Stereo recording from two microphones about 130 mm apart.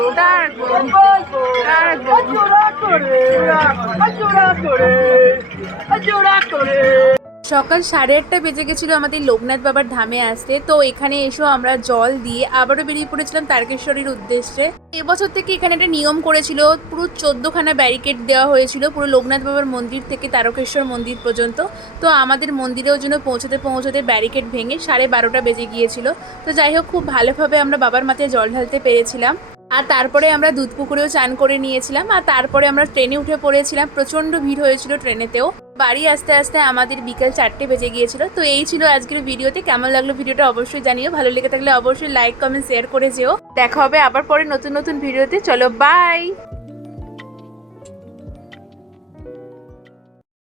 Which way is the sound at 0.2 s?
35° right (ahead or behind).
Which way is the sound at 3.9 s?
30° right (ahead or behind).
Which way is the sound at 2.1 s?
25° right (ahead or behind).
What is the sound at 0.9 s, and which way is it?
Speech, 25° right (ahead or behind).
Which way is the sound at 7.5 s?
35° right (ahead or behind).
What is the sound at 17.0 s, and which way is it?
Speech, 35° right (ahead or behind).